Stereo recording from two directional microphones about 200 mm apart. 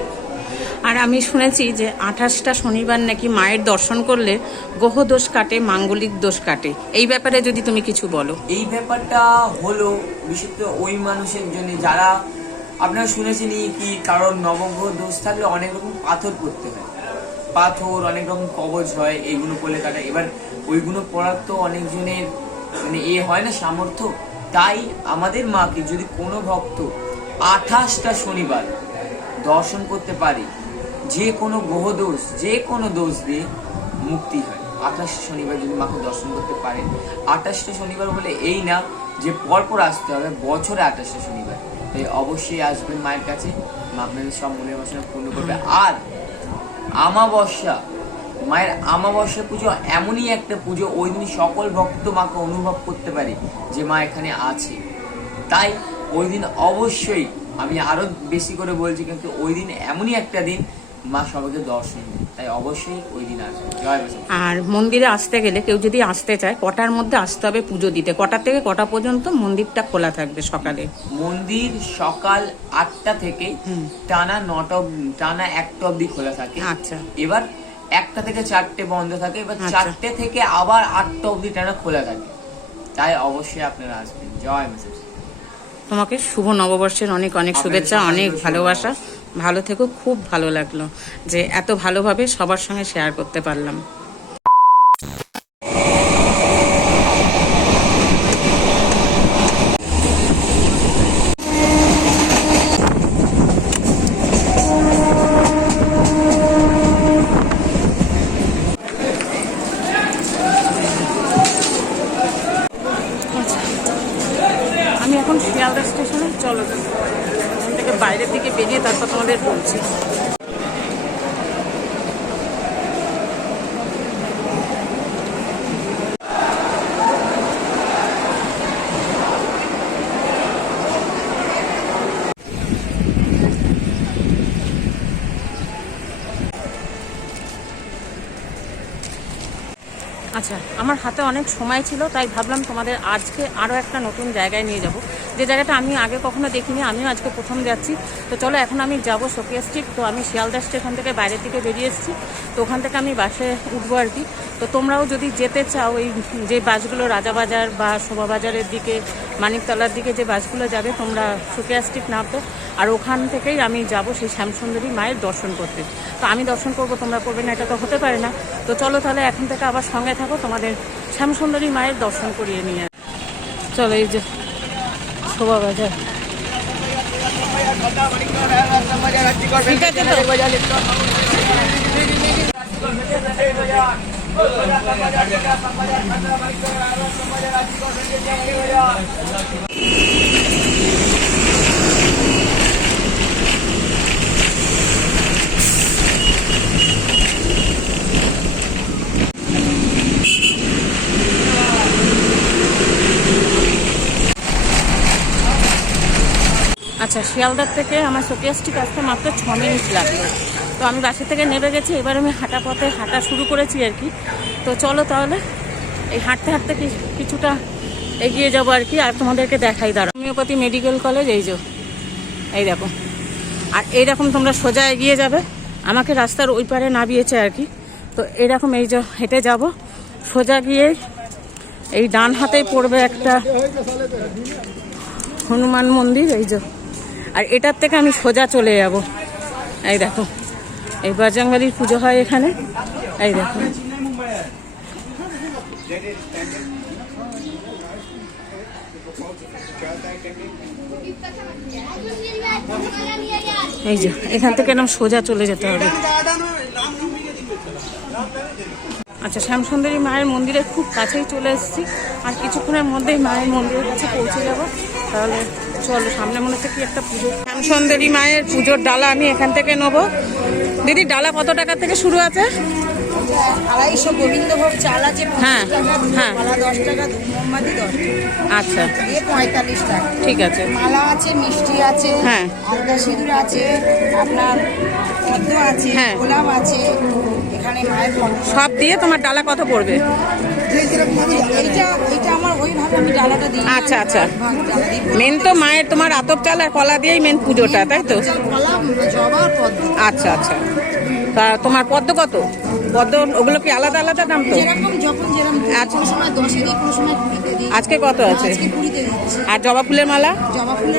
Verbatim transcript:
আর আমি শুনেছি যে আঠাশটা শনিবার নাকি মায়ের দর্শন করলে গ্রহ দোষ কাটে, মাঙ্গলিক দোষ কাটে। এই ব্যাপারে যদি তুমি কিছু বলো। এই ব্যাপারটা হলো বিশেষত ওই মানুষের জন্য যারা, আপনারা শুনেছেন কি কারণ নবগ্রহ দোষ থাকলে অনেক রকম পাথর পড়তে হয়, পাথর অনেক রকম কবচ হয়, এইগুলো করলে কাটে। এবার ওইগুলো পড়ার তো অনেকজনের মানে এ হয় না সামর্থ্য, তাই আমাদের মাকে যদি কোনো ভক্ত আঠাশটা শনিবার দর্শন করতে পারে, যে কোনো গ্রহ দোষ যে কোনো দোষ দিয়ে মুক্তি হয়। আঠাশটা শনিবার যদি মাকে দর্শন করতে পারেন, আঠাশটা শনিবার বলে এই না যে পরপর আসতে হবে, বছরে আঠাশটা শনিবার, তাই অবশ্যই আসবেন মায়ের কাছে, মা আপনাদের সব মনের বাসনা পূর্ণ করবে। আর আমাবস্যা, মায়ের আমাবস্যা পুজো এমনই একটা পুজো, ওই দিন সকল ভক্ত মাকে অনুভব করতে পারে যে মা এখানে আছে। তাই ওই দিন অবশ্যই আমি আরো বেশি করে বলছি, কিন্তু ওই দিন এমনই একটা দিন মা সবাইকে দর্শন দেয়, তাই অবশ্যই ওই দিন আসবে। আর মন্দিরে আসতে গেলে কেউ যদি আসতে চায়, কটার মধ্যে আসতে হবে পুজো দিতে? কটা থেকে কটা পর্যন্ত মন্দিরটা খোলা থাকবে? সকালে মন্দির সকাল আটটা থেকে টানা নটা টানা একটা অব্দি খোলা থাকে। আচ্ছা, এবার একটা থেকে চারটে বন্ধ থাকে, এবার চারটে থেকে আবার আটটা অব্দি টানা খোলা থাকে, তাই অবশ্যই আপনারা আসবেন। জয় মা। তোমাকে শুভ নববর্ষের অনেক অনেক শুভেচ্ছা, অনেক ভালোবাসা। ভালো থেকো। খুব ভালো লাগলো যে এত ভালোভাবে সবার সঙ্গে শেয়ার করতে পারলাম। আমি এখন শিয়ালদা স্টেশনে, চলো এখান থেকে বাইরের দিকে বেরিয়ে তারপর তোমাদের বলছি। আচ্ছা, আমার হাতে অনেক সময় ছিল, তাই ভাবলাম তোমাদের আজকে আরও একটা নতুন জায়গায় নিয়ে যাব, যে জায়গাটা আমি আগে কখনো দেখিনি, আমিও আজকে প্রথম যাচ্ছি। তো চলো এখন আমি যাব শোকেস স্ট্রিট। তো আমি শিয়ালদা স্টেশন থেকে বাইরের দিকে বেরিয়ে এসেছি, তো ওখান থেকে আমি বাসে উঠবো আর কি। তো তোমরাও যদি যেতে চাও, এই যে বাসগুলো রাজাবাজার বা শোভাবাজারের দিকে, মানিকতলার দিকে যে বাসগুলো যাবে, তোমরা শোকেস স্ট্রিট নামবে, আর ওখান থেকেই আমি যাব সেই শ্যামসুন্দরী মায়ের দর্শন করতে। তো আমি দর্শন করব, তোমরা করবে না, এটা তো হতে পারে না। তো চলো তাহলে এখন থেকে আবার সঙ্গে থাকো, তোমাদের শ্যামসুন্দরী মায়ের দর্শন করিয়ে নিয়ে চলো এই যে শোভা বাজার ঠিক আছে তো আচ্ছা শিয়ালদার থেকে আমার সোফিয়া স্ট্রিট আসতে মাত্র ছ মিনিট লাগলো। তো আমি বাসা থেকে নেমে গেছি, এবার আমি হাঁটা পথে হাঁটা শুরু করেছি আর কি। তো চলো তাহলে এই হাঁটতে হাঁটতে কিছুটা এগিয়ে যাবো আর কি, আর তোমাদেরকে দেখাই দাঁড়া। হোমিওপ্যাথি মেডিকেল কলেজ এই যে এই দেখো, আর এইরকম তোমরা সোজা এগিয়ে যাবে, আমাকে রাস্তার ওই পারে নামিয়েছে আর কি। তো এইরকম এই যে হেঁটে যাব, সোজা গিয়ে এই ডান হাতেই পড়বে একটা হনুমান মন্দির এই যে, আর এটার থেকে আমি সোজা চলে যাব। এই দেখো এই বজরংবলীর পুজো হয় এখানে, এই দেখো এই যে এখান থেকে নাম সোজা চলে যেতে হবে। আচ্ছা শ্যামসুন্দরী মায়ের মন্দিরে খুব কাছেই চলে এসেছি, আর কিছুক্ষণের মধ্যেই মায়ের মন্দিরের কাছে পৌঁছে যাব। তাহলে চলো, সামনে মনে হচ্ছে কি একটা পুজো, শ্যামসুন্দরী মায়ের পুজোর ডালা আমি এখান থেকে নেবো। দিদি ডালা কত টাকা থেকে শুরু আছে? আড়াইশো গোবিন্দভোগ চাল আছে, হ্যাঁ হ্যাঁ দশ টাকা, মোমবাতি দশ টাকা, আচ্ছা পঁয়তাল্লিশ টাকা, ঠিক আছে। মালা আছে, মিষ্টি আছে, হ্যাঁ আলতা সিঁদুর আছে, আপনার পদ্ম আছে, হ্যাঁ গোলাপ আছে, এখানে মায়ের সব দিয়ে তোমার ডালা কত পড়বে? আচ্ছা আচ্ছা, মেন তো মায়ের তোমার আতপ চাল আর কলা দিয়েই মেন পুজোটা, তাই তো? আচ্ছা আচ্ছা, তা তোমার পদ্ম কত? পদ্ম ওগুলো কি আলাদা আলাদা দাম তো? আচ্ছা, আজকে কত আছে? আর জবা ফুলের মালা? জবা ফুলের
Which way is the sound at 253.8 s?
Centre (ahead or behind).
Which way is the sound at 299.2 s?
20° right (ahead or behind).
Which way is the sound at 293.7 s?
Centre (ahead or behind).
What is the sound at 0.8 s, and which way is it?
A woman's voice, 5° left (ahead or behind).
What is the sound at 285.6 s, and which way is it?
A woman's voice, 30° right (ahead or behind).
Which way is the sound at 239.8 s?
Centre (ahead or behind).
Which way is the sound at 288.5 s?
10° left (ahead or behind).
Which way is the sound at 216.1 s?
5° right (ahead or behind).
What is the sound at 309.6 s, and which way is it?
Speech, 5° left (ahead or behind).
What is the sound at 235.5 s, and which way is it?
Speech, 10° left (ahead or behind).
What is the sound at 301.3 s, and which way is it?
Speech, 10° left (ahead or behind).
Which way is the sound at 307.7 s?
5° right (ahead or behind).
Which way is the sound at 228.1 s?
10° left (ahead or behind).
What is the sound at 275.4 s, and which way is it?
Speech, centre (ahead or behind).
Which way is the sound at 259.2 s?
5° right (ahead or behind).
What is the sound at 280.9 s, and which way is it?
Speech, 15° right (ahead or behind).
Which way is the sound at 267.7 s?
5° left (ahead or behind).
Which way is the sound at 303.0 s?
10° right (ahead or behind).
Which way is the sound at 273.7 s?
20° right (ahead or behind).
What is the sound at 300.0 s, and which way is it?
Speech, centre (ahead or behind).